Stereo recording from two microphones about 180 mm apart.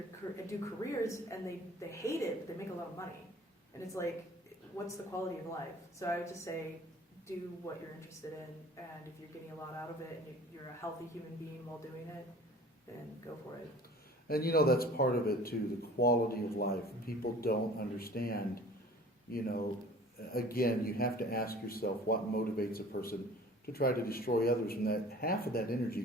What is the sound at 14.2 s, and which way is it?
Speech, 55° left (ahead or behind).